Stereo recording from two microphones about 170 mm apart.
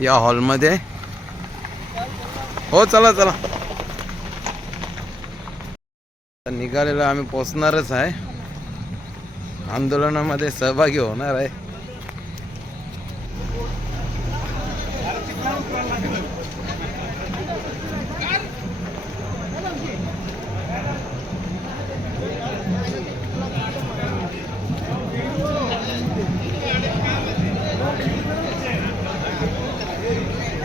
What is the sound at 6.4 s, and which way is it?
Speech, centre (ahead or behind).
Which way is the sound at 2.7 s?
25° right (ahead or behind).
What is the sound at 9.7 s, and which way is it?
Speech, centre (ahead or behind).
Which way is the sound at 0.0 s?
10° right (ahead or behind).